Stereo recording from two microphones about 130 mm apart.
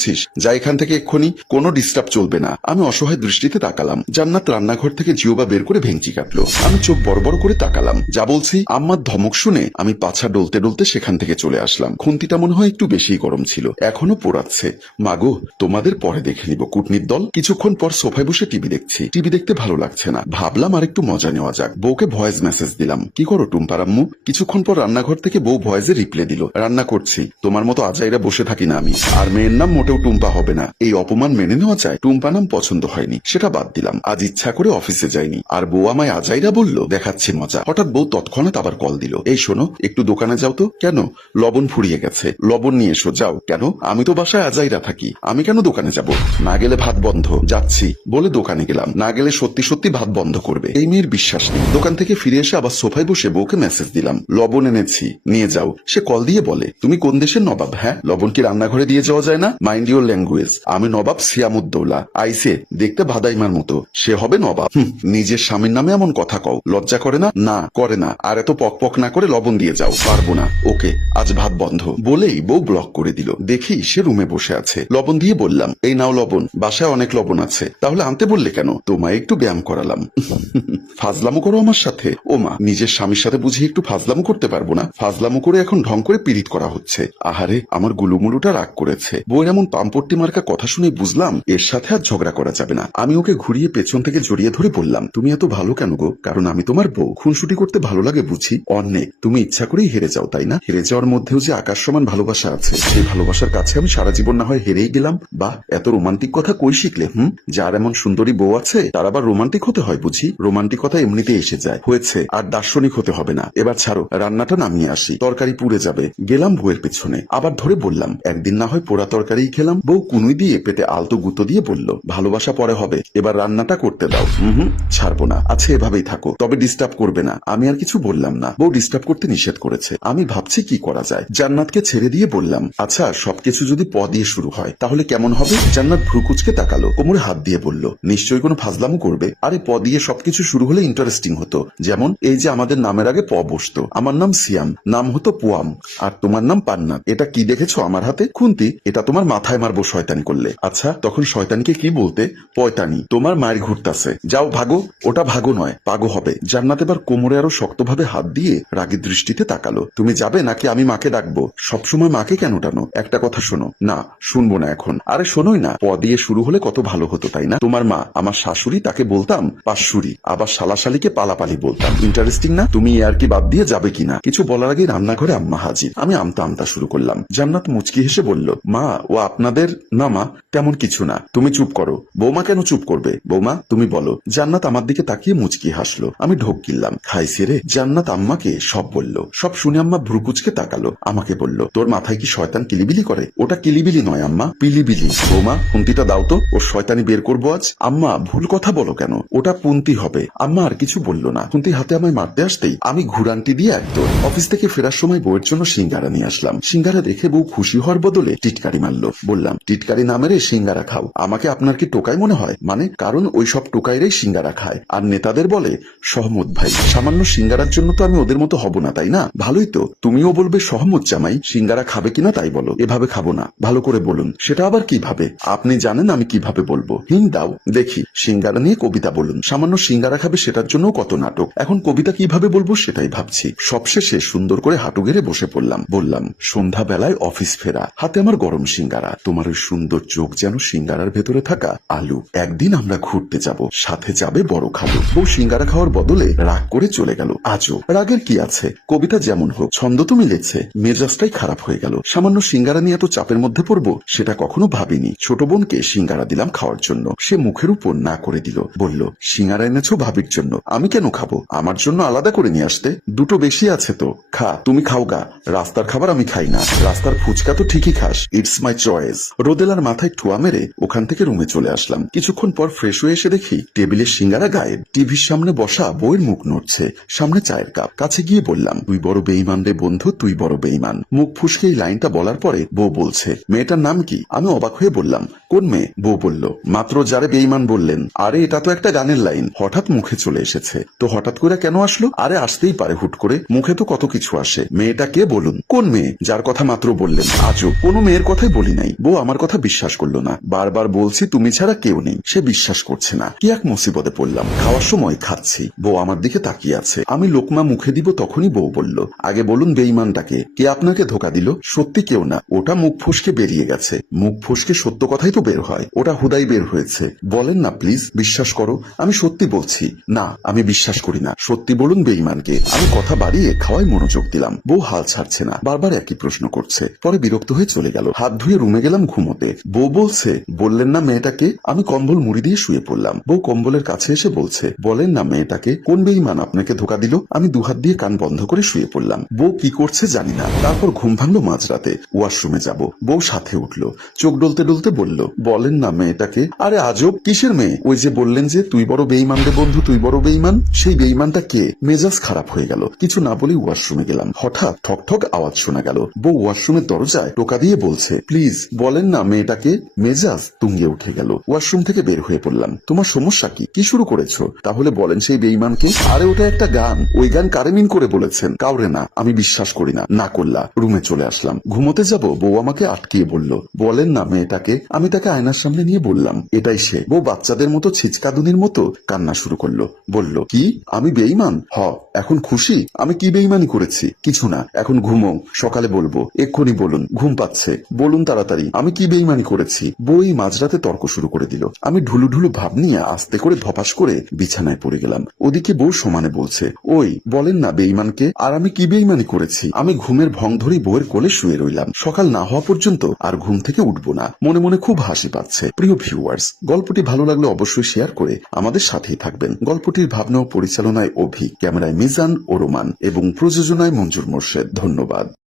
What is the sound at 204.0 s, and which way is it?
Speech, centre (ahead or behind).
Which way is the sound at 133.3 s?
20° left (ahead or behind).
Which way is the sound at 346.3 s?
25° left (ahead or behind).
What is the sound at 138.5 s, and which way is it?
Speech, 30° left (ahead or behind).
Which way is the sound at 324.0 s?
35° left (ahead or behind).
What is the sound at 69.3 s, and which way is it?
Speech, centre (ahead or behind).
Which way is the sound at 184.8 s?
25° left (ahead or behind).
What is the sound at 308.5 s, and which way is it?
Speech, 30° left (ahead or behind).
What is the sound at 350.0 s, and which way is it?
Speech, 30° left (ahead or behind).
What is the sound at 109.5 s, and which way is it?
Speech, 20° left (ahead or behind).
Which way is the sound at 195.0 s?
Centre (ahead or behind).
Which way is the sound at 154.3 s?
15° left (ahead or behind).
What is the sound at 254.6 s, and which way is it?
Speech, 20° left (ahead or behind).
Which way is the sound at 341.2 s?
30° left (ahead or behind).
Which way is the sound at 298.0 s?
20° left (ahead or behind).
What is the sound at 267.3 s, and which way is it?
Speech, 25° left (ahead or behind).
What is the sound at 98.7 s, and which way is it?
Speech, 15° left (ahead or behind).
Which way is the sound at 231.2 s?
25° left (ahead or behind).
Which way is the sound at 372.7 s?
35° left (ahead or behind).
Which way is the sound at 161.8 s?
15° left (ahead or behind).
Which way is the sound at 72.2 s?
10° left (ahead or behind).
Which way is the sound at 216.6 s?
Centre (ahead or behind).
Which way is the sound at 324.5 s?
25° left (ahead or behind).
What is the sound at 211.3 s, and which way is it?
Speech, 25° left (ahead or behind).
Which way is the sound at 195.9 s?
25° left (ahead or behind).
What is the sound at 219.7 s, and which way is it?
Speech, 20° left (ahead or behind).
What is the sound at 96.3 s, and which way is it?
Speech, 15° left (ahead or behind).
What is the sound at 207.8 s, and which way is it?
Speech, 30° left (ahead or behind).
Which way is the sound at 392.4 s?
30° left (ahead or behind).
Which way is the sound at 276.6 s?
35° left (ahead or behind).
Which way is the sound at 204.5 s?
25° left (ahead or behind).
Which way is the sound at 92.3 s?
Centre (ahead or behind).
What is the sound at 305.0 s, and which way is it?
Speech, 25° left (ahead or behind).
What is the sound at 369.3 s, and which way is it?
Speech, 30° left (ahead or behind).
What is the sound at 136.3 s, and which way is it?
Speech, 25° left (ahead or behind).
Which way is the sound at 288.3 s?
20° left (ahead or behind).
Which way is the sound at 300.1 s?
20° left (ahead or behind).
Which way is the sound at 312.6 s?
15° left (ahead or behind).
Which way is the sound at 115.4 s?
30° left (ahead or behind).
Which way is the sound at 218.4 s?
25° left (ahead or behind).